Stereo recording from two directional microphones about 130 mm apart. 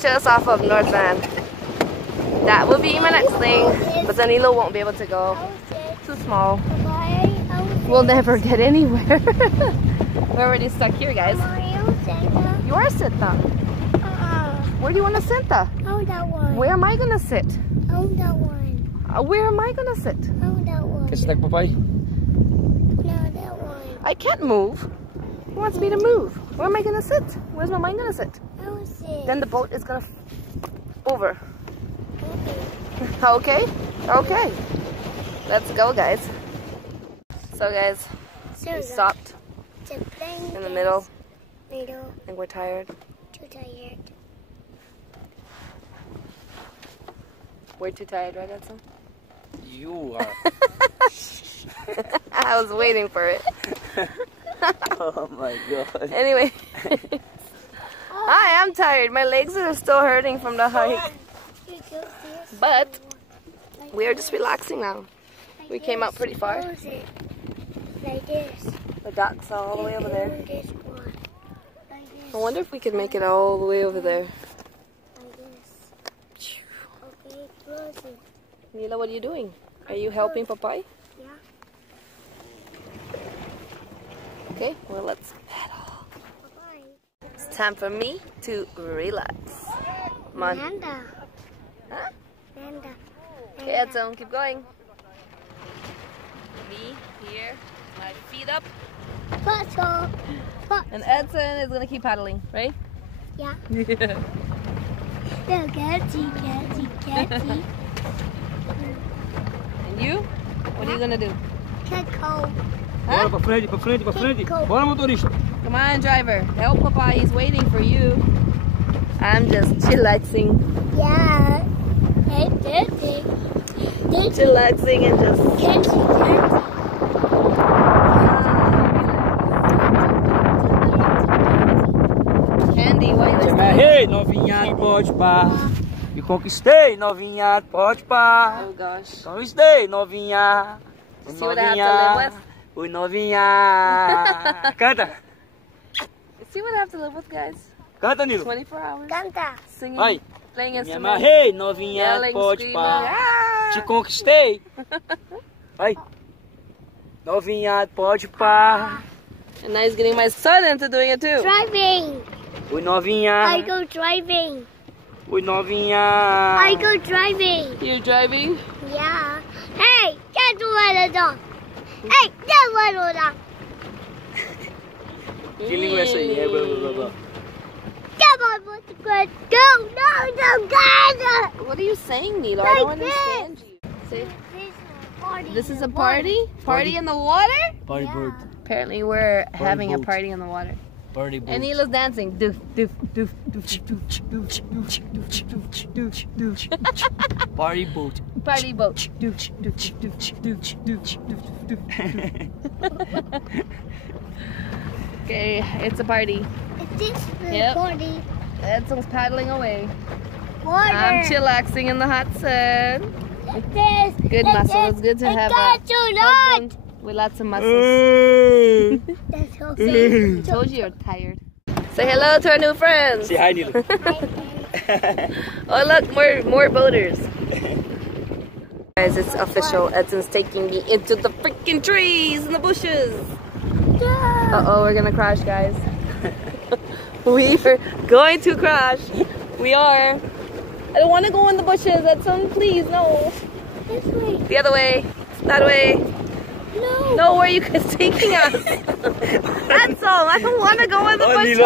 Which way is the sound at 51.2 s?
25° left (ahead or behind).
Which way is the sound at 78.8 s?
40° right (ahead or behind).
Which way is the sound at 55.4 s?
25° right (ahead or behind).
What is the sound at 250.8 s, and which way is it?
Speech, 5° right (ahead or behind).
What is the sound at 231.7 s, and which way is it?
A woman's voice, 90° right.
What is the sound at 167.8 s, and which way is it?
Speech, 50° right (ahead or behind).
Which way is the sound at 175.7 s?
40° right (ahead or behind).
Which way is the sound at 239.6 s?
55° left (ahead or behind).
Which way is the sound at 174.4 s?
20° left (ahead or behind).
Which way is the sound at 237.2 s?
30° right (ahead or behind).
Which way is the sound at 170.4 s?
Centre (ahead or behind).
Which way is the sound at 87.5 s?
15° right (ahead or behind).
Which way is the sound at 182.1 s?
30° right (ahead or behind).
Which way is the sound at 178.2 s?
5° left (ahead or behind).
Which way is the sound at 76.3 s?
40° right (ahead or behind).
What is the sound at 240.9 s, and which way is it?
Speech, 90° left.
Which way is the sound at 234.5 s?
30° right (ahead or behind).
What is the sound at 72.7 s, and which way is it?
Speech, 25° right (ahead or behind).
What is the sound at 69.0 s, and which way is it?
Speech, 15° left (ahead or behind).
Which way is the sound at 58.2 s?
25° right (ahead or behind).